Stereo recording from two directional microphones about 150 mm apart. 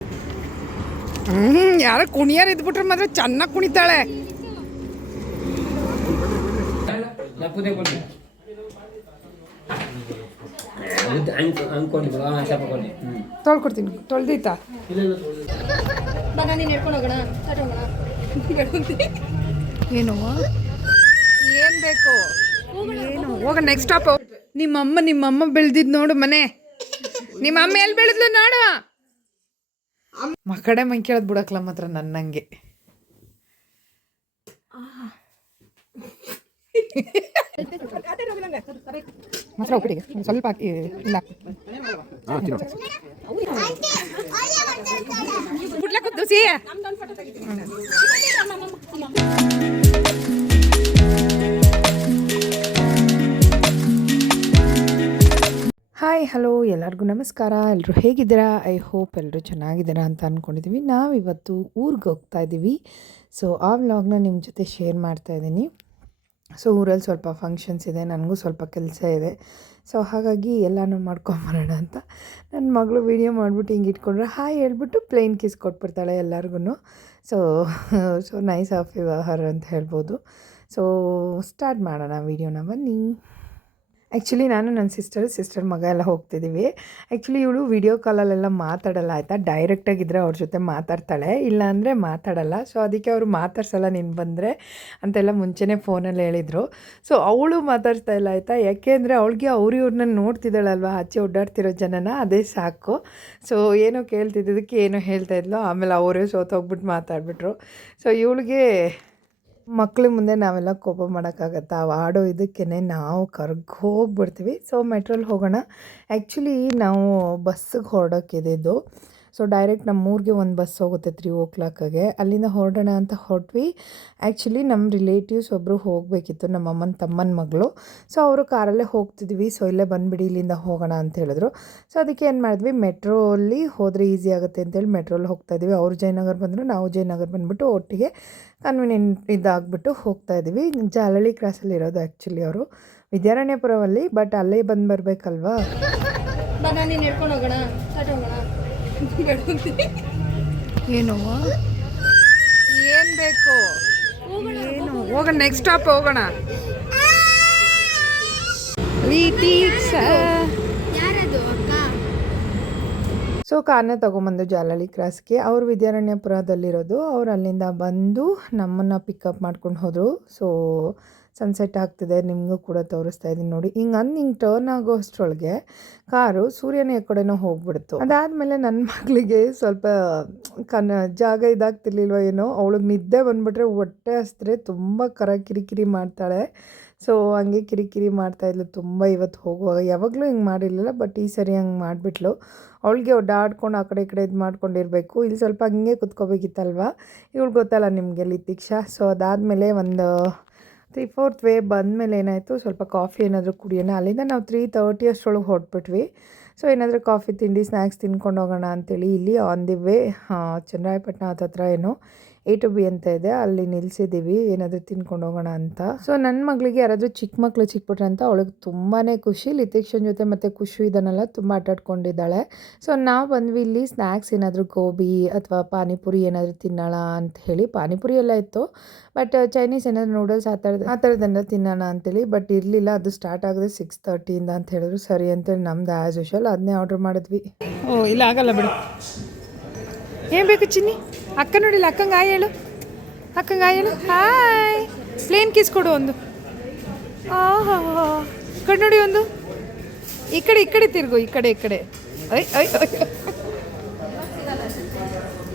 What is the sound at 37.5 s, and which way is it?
Speech, 90° right.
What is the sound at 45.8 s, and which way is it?
Speech, 10° left (ahead or behind).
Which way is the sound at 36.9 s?
5° left (ahead or behind).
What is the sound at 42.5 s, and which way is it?
Speech, 20° right (ahead or behind).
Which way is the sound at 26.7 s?
40° left (ahead or behind).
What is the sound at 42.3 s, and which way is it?
Speech, 35° right (ahead or behind).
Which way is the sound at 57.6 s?
65° right (ahead or behind).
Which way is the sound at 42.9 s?
80° right.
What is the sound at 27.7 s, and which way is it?
A woman's voice, centre (ahead or behind).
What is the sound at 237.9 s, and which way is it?
A woman's voice, 50° left (ahead or behind).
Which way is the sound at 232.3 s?
25° right (ahead or behind).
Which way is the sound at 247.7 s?
15° right (ahead or behind).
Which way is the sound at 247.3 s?
Centre (ahead or behind).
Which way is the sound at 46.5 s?
5° left (ahead or behind).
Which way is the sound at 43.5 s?
10° left (ahead or behind).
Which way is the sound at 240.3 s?
10° left (ahead or behind).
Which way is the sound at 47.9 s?
10° left (ahead or behind).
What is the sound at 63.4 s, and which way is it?
A woman's voice, 40° right (ahead or behind).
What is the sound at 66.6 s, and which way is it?
A woman's voice, 25° right (ahead or behind).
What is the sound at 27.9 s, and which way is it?
Speech, 20° left (ahead or behind).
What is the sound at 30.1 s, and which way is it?
A woman's voice, 5° right (ahead or behind).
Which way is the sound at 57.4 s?
30° right (ahead or behind).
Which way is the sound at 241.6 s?
20° right (ahead or behind).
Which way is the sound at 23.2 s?
5° left (ahead or behind).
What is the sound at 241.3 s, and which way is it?
A woman's voice, 5° right (ahead or behind).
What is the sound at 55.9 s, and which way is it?
A woman's voice, 20° right (ahead or behind).